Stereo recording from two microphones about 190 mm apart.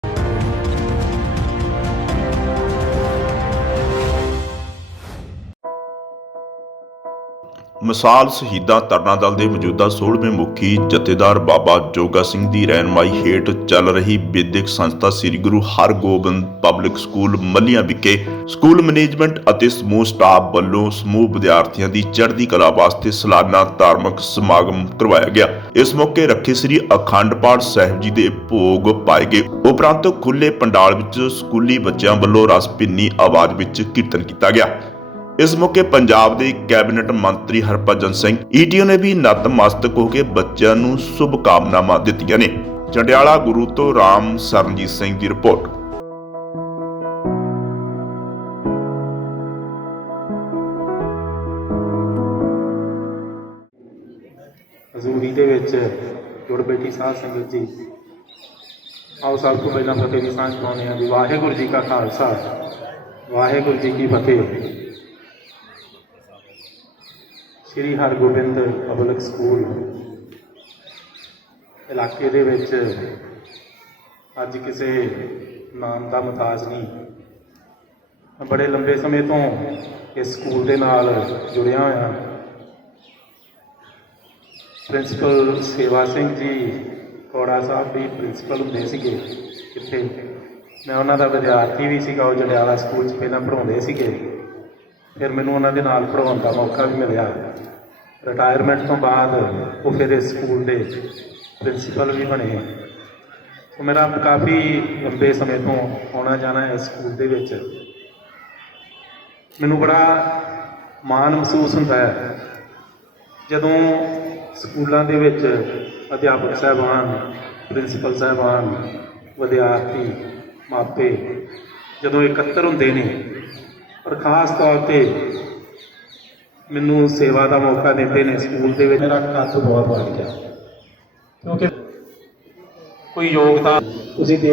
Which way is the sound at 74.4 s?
60° left (ahead or behind).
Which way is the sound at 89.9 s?
60° left (ahead or behind).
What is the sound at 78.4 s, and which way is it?
A man's voice, 60° left (ahead or behind).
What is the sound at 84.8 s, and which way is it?
A man's voice, 60° left (ahead or behind).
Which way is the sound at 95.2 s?
60° left (ahead or behind).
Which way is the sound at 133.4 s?
5° right (ahead or behind).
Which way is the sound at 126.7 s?
60° left (ahead or behind).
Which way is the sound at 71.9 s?
60° left (ahead or behind).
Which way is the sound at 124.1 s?
60° left (ahead or behind).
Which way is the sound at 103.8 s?
60° left (ahead or behind).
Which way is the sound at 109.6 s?
60° left (ahead or behind).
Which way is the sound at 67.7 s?
65° left (ahead or behind).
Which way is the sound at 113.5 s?
60° left (ahead or behind).